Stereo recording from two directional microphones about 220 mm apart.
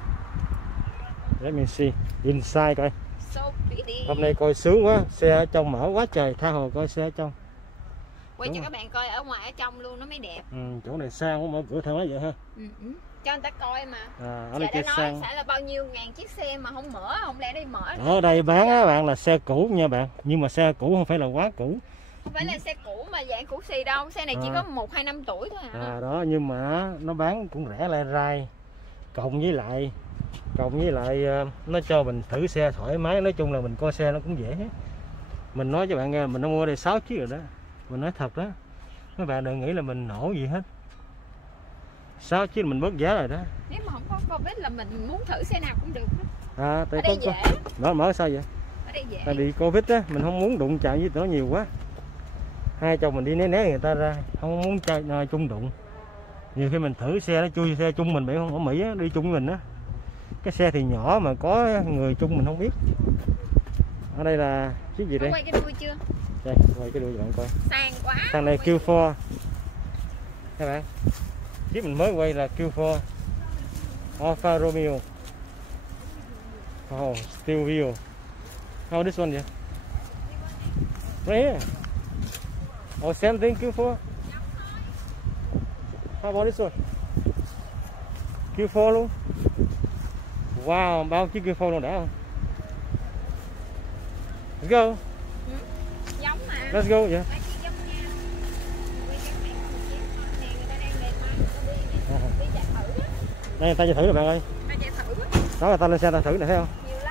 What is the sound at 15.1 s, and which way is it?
A woman's voice, 30° left (ahead or behind).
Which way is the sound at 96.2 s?
25° right (ahead or behind).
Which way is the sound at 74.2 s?
10° right (ahead or behind).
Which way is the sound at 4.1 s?
15° right (ahead or behind).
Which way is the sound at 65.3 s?
50° left (ahead or behind).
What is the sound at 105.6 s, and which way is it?
Speech, 15° right (ahead or behind).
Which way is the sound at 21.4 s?
35° right (ahead or behind).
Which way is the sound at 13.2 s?
45° left (ahead or behind).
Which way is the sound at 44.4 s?
45° right (ahead or behind).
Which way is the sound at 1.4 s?
30° right (ahead or behind).